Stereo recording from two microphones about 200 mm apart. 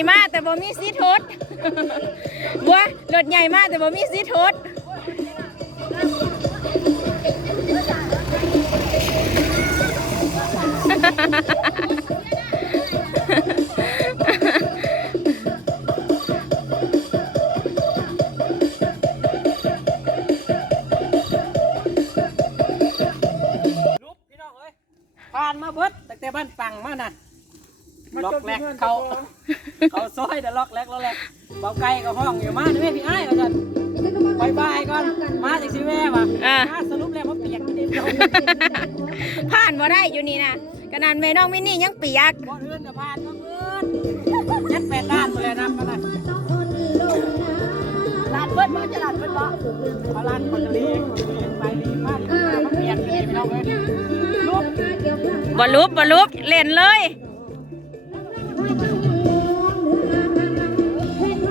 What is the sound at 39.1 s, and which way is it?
A woman's voice, centre (ahead or behind).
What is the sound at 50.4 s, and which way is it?
Speech, 40° left (ahead or behind).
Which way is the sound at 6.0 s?
35° left (ahead or behind).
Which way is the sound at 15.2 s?
40° left (ahead or behind).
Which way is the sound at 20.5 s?
45° left (ahead or behind).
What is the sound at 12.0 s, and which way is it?
Music, 45° left (ahead or behind).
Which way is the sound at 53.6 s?
40° left (ahead or behind).